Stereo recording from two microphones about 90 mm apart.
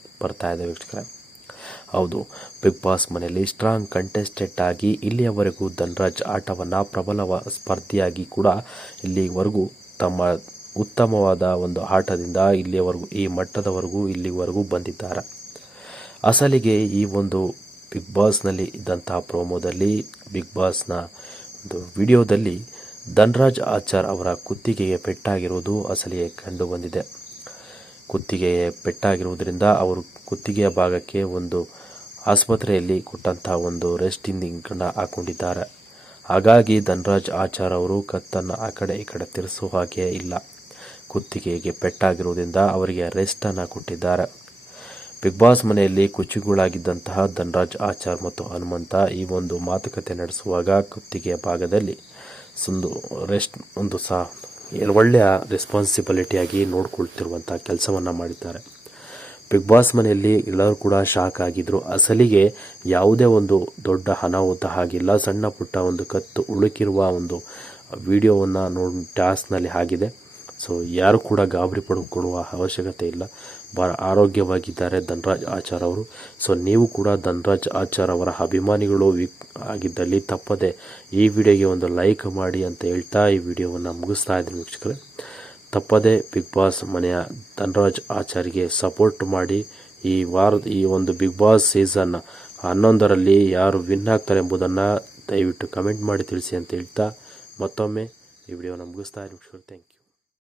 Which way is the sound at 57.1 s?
5° left (ahead or behind).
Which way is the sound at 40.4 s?
10° left (ahead or behind).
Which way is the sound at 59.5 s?
25° left (ahead or behind).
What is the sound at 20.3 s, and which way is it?
Speech, 10° left (ahead or behind).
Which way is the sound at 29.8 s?
20° left (ahead or behind).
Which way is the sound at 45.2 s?
20° left (ahead or behind).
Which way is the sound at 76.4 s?
20° left (ahead or behind).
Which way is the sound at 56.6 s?
20° left (ahead or behind).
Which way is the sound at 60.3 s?
30° left (ahead or behind).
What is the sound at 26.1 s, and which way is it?
Speech, 10° left (ahead or behind).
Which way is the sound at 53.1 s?
15° left (ahead or behind).